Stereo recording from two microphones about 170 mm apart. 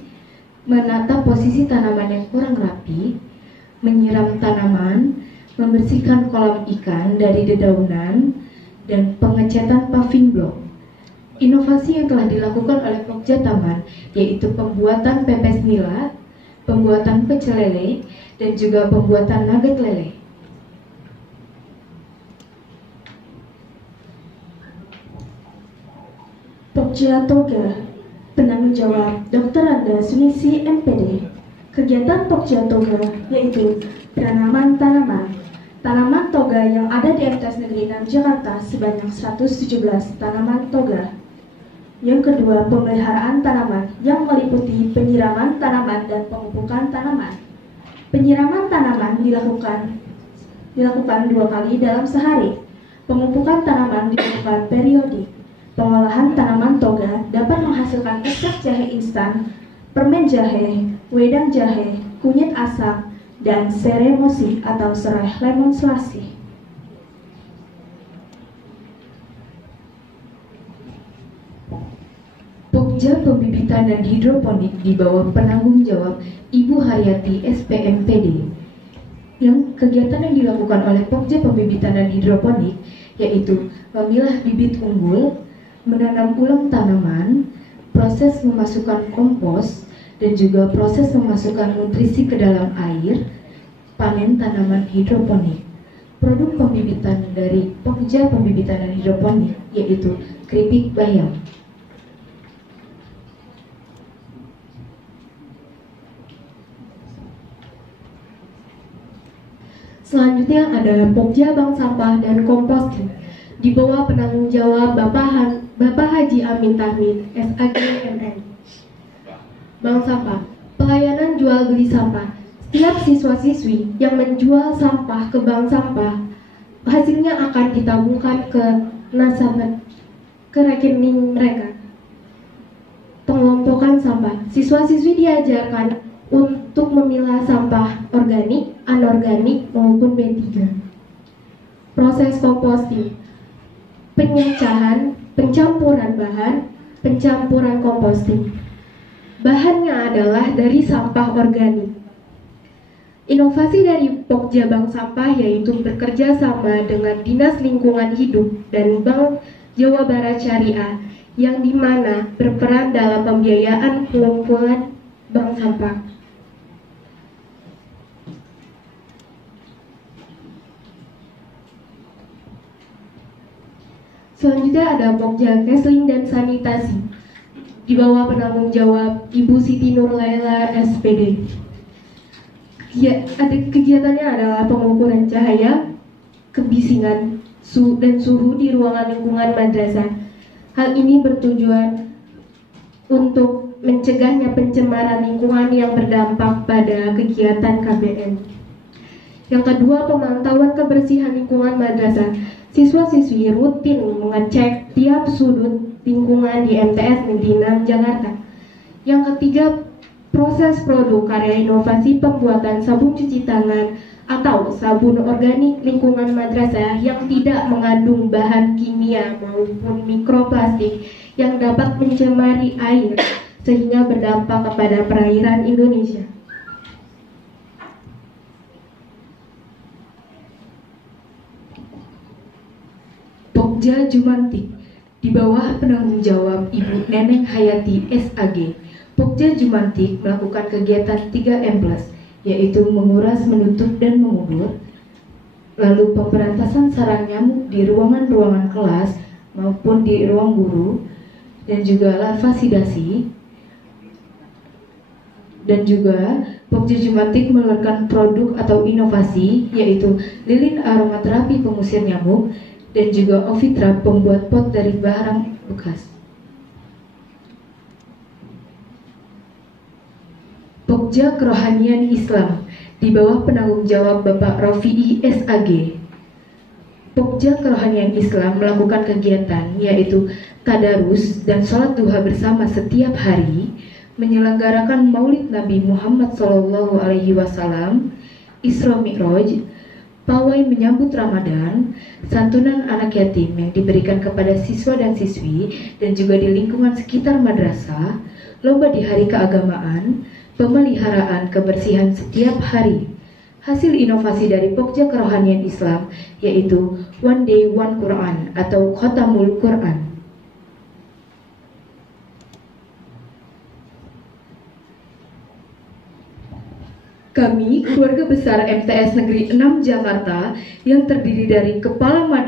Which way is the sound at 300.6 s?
65° left (ahead or behind).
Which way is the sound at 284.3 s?
65° left (ahead or behind).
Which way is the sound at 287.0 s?
65° left (ahead or behind).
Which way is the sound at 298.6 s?
60° left (ahead or behind).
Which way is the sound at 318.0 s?
65° left (ahead or behind).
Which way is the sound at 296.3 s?
65° left (ahead or behind).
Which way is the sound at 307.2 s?
60° left (ahead or behind).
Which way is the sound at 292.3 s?
65° left (ahead or behind).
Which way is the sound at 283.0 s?
65° left (ahead or behind).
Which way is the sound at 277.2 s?
65° left (ahead or behind).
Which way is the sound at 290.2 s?
65° left (ahead or behind).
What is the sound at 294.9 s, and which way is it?
A woman's voice, 60° left (ahead or behind).